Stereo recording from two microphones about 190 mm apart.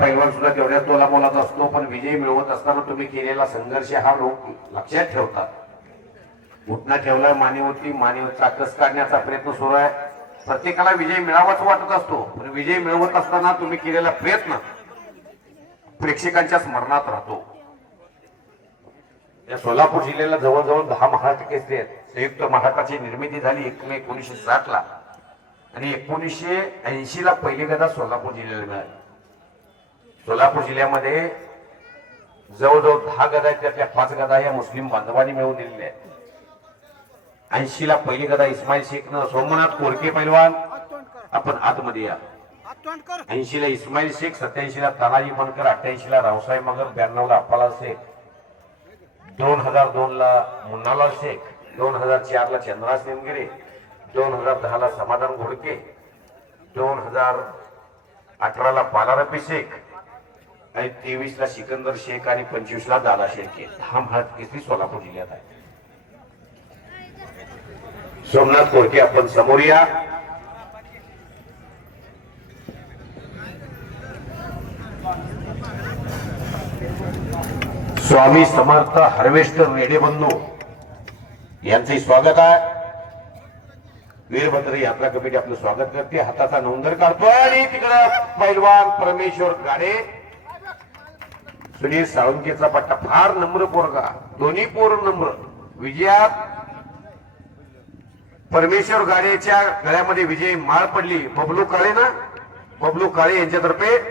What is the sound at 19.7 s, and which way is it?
A man's voice, 20° right (ahead or behind).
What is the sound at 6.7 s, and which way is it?
A man's voice, 50° left (ahead or behind).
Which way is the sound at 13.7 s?
10° left (ahead or behind).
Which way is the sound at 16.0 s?
20° left (ahead or behind).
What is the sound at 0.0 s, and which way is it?
A man's voice, 50° left (ahead or behind).